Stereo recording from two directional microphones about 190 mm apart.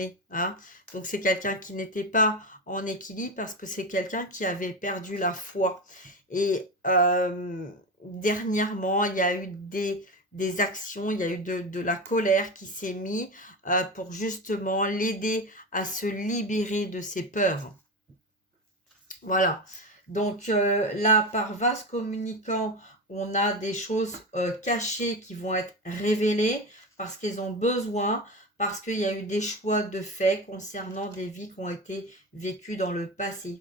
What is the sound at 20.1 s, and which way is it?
Speech, 40° left (ahead or behind).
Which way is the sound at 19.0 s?
45° left (ahead or behind).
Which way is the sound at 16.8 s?
40° left (ahead or behind).